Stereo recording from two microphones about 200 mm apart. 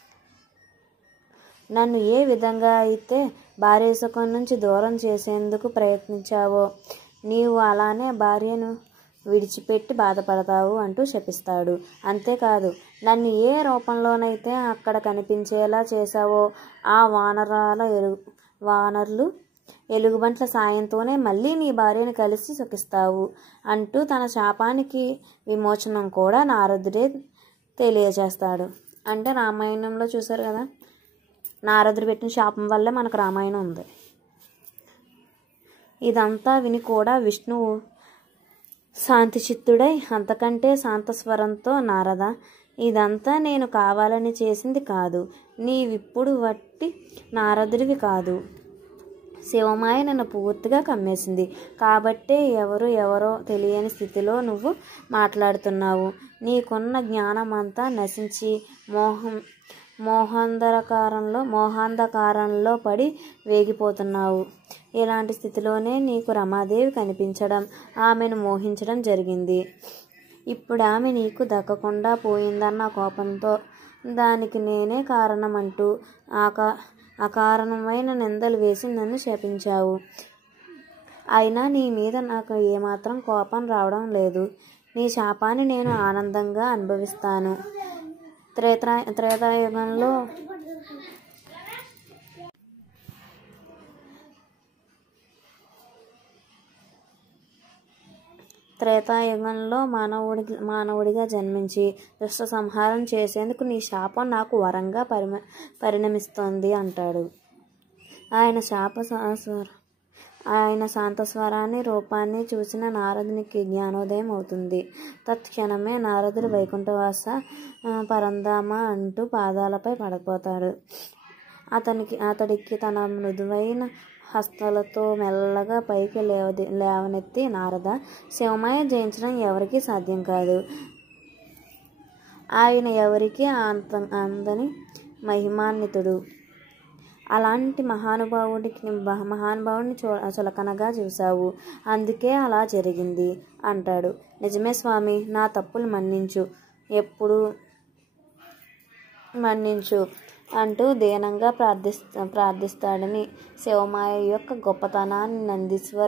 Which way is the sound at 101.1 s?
15° right (ahead or behind).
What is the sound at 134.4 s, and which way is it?
A woman's voice, 15° right (ahead or behind).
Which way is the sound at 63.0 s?
15° right (ahead or behind).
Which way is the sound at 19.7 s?
15° right (ahead or behind).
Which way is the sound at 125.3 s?
10° left (ahead or behind).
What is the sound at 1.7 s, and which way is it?
A woman's voice, 15° right (ahead or behind).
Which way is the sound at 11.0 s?
15° right (ahead or behind).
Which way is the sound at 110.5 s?
15° right (ahead or behind).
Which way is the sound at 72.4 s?
15° right (ahead or behind).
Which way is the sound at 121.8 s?
15° right (ahead or behind).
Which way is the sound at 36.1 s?
15° left (ahead or behind).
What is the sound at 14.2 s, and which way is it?
A woman's voice, 15° right (ahead or behind).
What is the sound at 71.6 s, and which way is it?
Speech, 5° left (ahead or behind).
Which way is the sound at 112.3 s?
15° right (ahead or behind).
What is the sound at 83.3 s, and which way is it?
A woman's voice, 15° left (ahead or behind).